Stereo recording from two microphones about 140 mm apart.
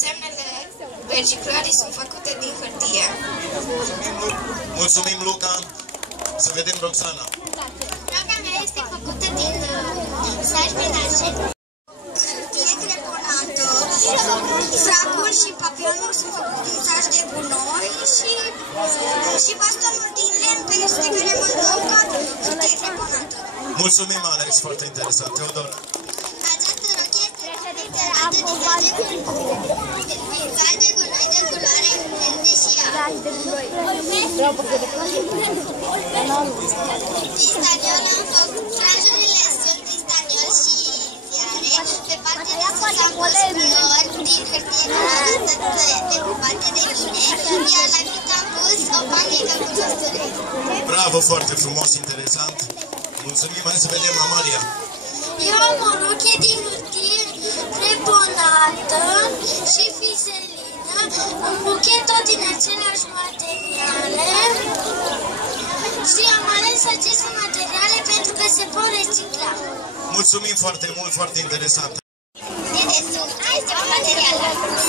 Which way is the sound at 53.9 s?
60° right (ahead or behind).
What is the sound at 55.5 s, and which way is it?
Speech, 25° left (ahead or behind).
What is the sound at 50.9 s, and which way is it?
Speech, 25° left (ahead or behind).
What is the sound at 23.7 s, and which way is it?
A man's voice, 30° left (ahead or behind).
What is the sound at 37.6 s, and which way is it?
Children playing, 45° left (ahead or behind).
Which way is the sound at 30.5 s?
70° left (ahead or behind).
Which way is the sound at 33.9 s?
35° left (ahead or behind).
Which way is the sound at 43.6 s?
65° left (ahead or behind).